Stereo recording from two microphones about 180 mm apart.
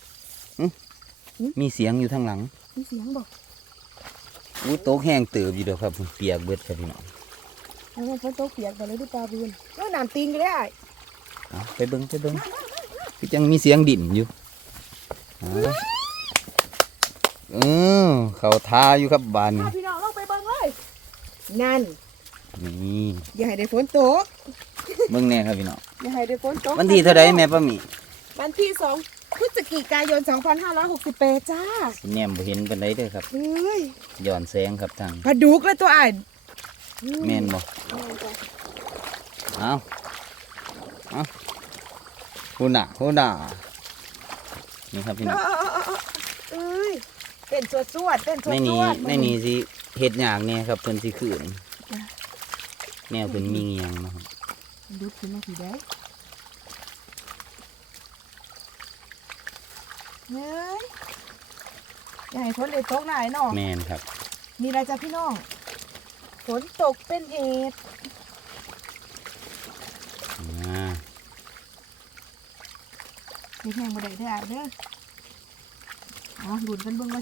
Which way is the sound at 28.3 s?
40° right (ahead or behind).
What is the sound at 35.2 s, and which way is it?
Speech, 65° right (ahead or behind).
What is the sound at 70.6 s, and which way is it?
Pour, 10° right (ahead or behind).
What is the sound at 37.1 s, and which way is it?
Speech, 15° right (ahead or behind).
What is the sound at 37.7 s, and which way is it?
Trickle, 40° right (ahead or behind).